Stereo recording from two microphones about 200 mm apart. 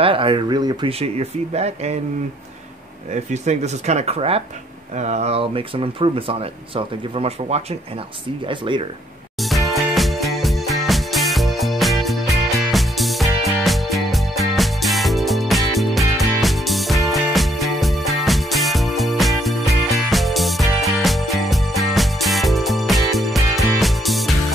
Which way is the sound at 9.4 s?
Centre (ahead or behind).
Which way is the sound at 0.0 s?
25° right (ahead or behind).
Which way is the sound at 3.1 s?
35° right (ahead or behind).